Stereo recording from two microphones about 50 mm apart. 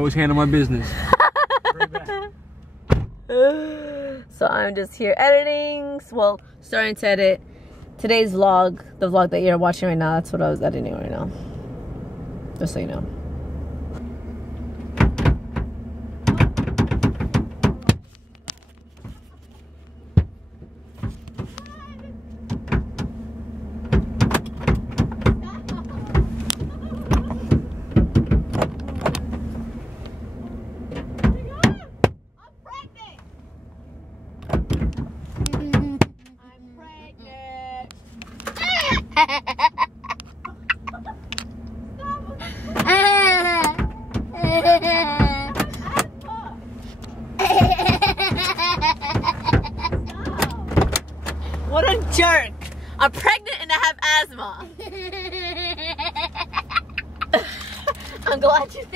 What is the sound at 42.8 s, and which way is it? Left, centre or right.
Baby cry, left.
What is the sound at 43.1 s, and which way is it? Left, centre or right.
Baby cry, left.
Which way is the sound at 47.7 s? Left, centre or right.
Left.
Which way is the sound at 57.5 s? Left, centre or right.
Right.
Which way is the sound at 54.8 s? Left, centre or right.
Left.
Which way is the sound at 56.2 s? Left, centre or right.
Centre.